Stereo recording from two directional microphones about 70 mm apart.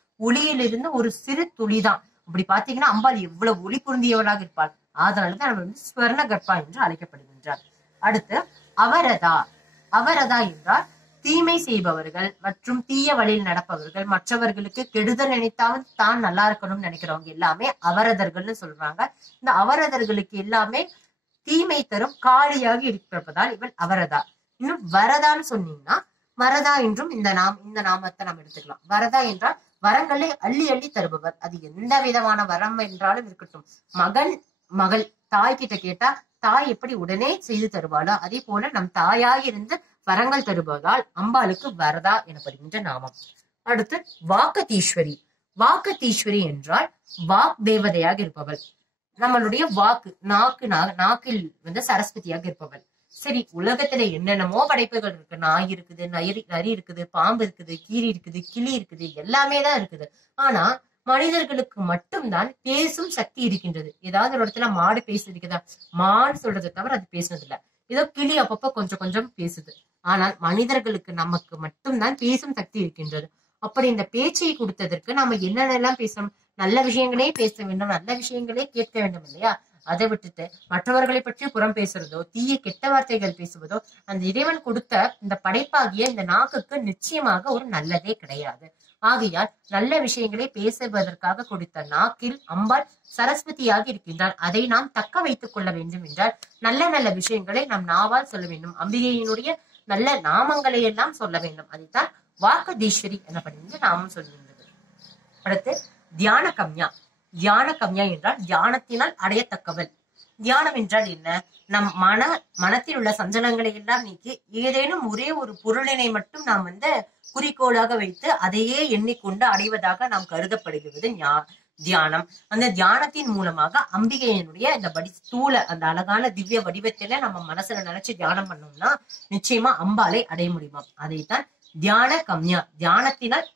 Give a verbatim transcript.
ஒளியிலிருந்து ஒரு சிறு துளிதான். அப்படி பாத்தீங்கன்னா அம்பாள் எவ்வளவு ஒளி பொருந்தியவளாக இருப்பாள். அதனாலதான் அவர் வந்து ஸ்வர்ண கர்ப்பா என்று அழைக்கப்படுகின்றார். அடுத்து அவரதா. அவரதா என்றால் தீமை செய்பவர்கள் மற்றும் தீய வழியில் நடப்பவர்கள், மற்றவர்களுக்கு கெடுதல் நினைத்தாவது தான் நல்லா இருக்கணும்னு நினைக்கிறவங்க எல்லாமே அவரதர்கள்னு சொல்றாங்க. இந்த அவரதர்களுக்கு எல்லாமே தீமை தரும் காளியாக இருப்பதால் இவள் அவரதா. இன்னும் வரதான்னு சொன்னீங்கன்னா வரதா என்றும் இந்த நாம் இந்த நாமத்தை நாம் எடுத்துக்கலாம். வரதா என்றால் வரங்களை அள்ளி அள்ளி தருபவர். அது எந்த விதமான வரம் என்றாலும் இருக்கட்டும். மகன் மகள் தாய் கிட்ட கேட்டா தாய் எப்படி உடனே செய்து தருவாளோ அதே போல நம் தாயாக இருந்து வரங்கள் தருவதால் அம்பாளுக்கு வரதா எனப்படுகின்ற நாமம். அடுத்து வாக்கதீஸ்வரி. வாக்கதீஸ்வரி என்றால் வாக் தேவதையாக இருப்பவள். நம்மளுடைய வாக்கு நாக்கு நாக்கில் வந்து சரஸ்வதியாக இருப்பவள். சரி, உலகத்துல என்னென்னமோ படைப்புகள் இருக்கு. நாய் இருக்குது, நரி நரி இருக்குது, பாம்பு இருக்குது, கீரி இருக்குது, கிளி இருக்குது, எல்லாமே தான் இருக்குது. ஆனா மனிதர்களுக்கு மட்டும்தான் பேசும் சக்தி இருக்கின்றது. ஏதாவது ஒரு இடத்துல மாடு பேசுறதுக்குதா, மான்னு சொல்றதை தவிர அது பேசுனது இல்ல. ஏதோ கிளி அப்பப்போ கொஞ்சம் கொஞ்சம் பேசுது. ஆனால் மனிதர்களுக்கு நமக்கு மட்டும்தான் பேசும் சக்தி இருக்கின்றது. அப்படி இந்த பேச்சை கொடுத்ததற்கு நாம என்னென்னலாம் பேசணும்? நல்ல விஷயங்களே பேச வேண்டும், நல்ல விஷயங்களே கேட்க வேண்டும் இல்லையா? அதை விட்டுட்டு மற்றவர்களை பற்றி புறம் பேசுறதோ, தீய கெட்ட வார்த்தைகள் பேசுவதோ அந்த இறைவன் கொடுத்த இந்த படைப்பாகிய இந்த நாக்குக்கு நிச்சயமாக ஒரு நல்லதே கிடையாது. ஆகையால் நல்ல விஷயங்களை பேசுவதற்காக கொடுத்த நாக்கில் அம்பாள் சரஸ்வதியாக இருக்கின்றால் அதை நாம் தக்க வைத்துக் கொள்ள வேண்டும் என்றால் நல்ல நல்ல விஷயங்களை நாம் நாவால் சொல்ல வேண்டும். அம்பிகையினுடைய நல்ல நாமங்களை எல்லாம் சொல்ல வேண்டும். அதைத்தான் வாக்கதீஸ்வரி எனப்படுகின்ற நாமம் சொல்கின்றது. அடுத்து தியான கம்யா. தியான கம்யா என்றால் தியானத்தினால் அடையத்தக்கவள். தியானம் என்றால் என்ன? நம் மன மனத்தில் உள்ள சஞ்சலங்களை எல்லாம் நீக்கி ஏதேனும் ஒரே ஒரு பொருளினை மட்டும் நாம் வந்து குறிக்கோளாக வைத்து அதையே எண்ணிக்கொண்டு அடைவதாக நாம் கருதப்படுகிறது தியானம். அந்த தியானத்தின் மூலமாக அம்பிகையினுடைய இந்த வடி ஸ்தூல அந்த அழகான திவ்ய வடிவத்தில நம்ம மனசுல நினைச்சு தியானம் பண்ணோம்னா நிச்சயமா அம்பாலை அடைய முடியுமா? அதைத்தான் தியான கம்யா, தியானத்தினால்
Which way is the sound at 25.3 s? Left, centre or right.
Right.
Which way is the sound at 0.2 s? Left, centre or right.
Right.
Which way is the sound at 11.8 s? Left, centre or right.
Right.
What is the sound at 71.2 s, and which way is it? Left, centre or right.
Speech, right.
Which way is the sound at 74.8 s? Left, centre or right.
Right.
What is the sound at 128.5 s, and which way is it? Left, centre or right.
Speech, centre.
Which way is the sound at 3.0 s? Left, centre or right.
Right.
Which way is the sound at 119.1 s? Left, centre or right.
Right.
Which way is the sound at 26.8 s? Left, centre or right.
Right.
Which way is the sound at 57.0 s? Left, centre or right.
Right.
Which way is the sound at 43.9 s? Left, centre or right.
Right.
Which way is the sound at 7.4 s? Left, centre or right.
Right.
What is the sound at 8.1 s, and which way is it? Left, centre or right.
A woman's voice, right.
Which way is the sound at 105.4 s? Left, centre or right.
Right.